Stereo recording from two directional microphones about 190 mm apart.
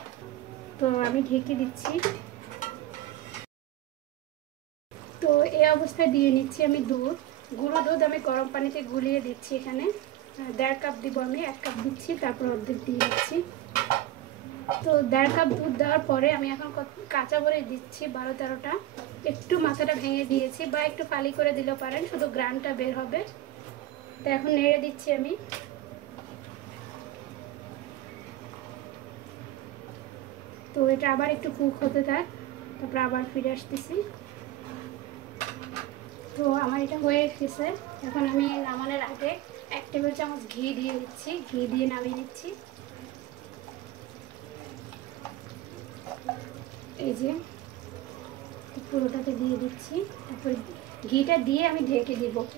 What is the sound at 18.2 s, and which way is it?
A woman's voice, 50° left (ahead or behind).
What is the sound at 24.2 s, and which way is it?
A woman's voice, 55° left (ahead or behind).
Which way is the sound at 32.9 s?
50° left (ahead or behind).